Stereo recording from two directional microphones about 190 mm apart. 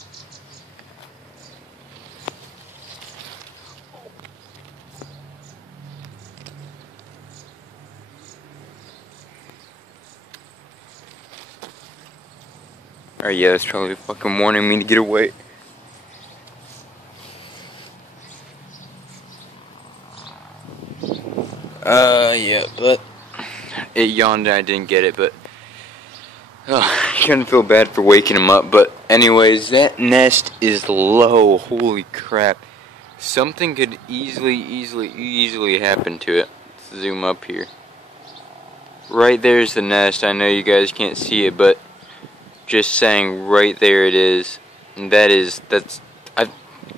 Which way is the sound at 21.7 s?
15° left (ahead or behind).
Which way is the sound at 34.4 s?
30° right (ahead or behind).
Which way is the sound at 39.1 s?
5° left (ahead or behind).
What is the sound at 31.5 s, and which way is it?
Speech, 40° right (ahead or behind).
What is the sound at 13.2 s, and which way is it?
Speech, 10° left (ahead or behind).